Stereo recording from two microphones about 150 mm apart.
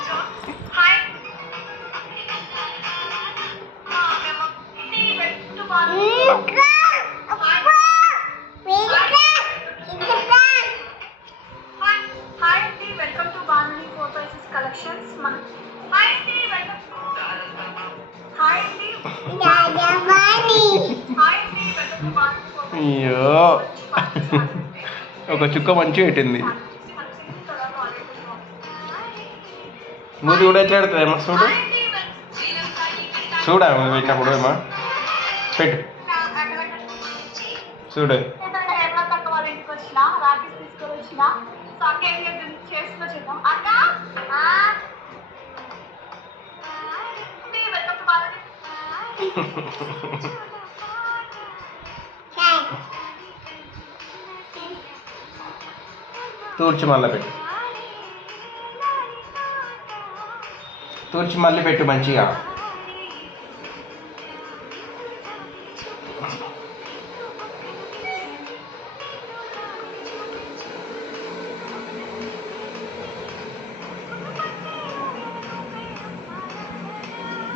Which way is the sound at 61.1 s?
15° left (ahead or behind).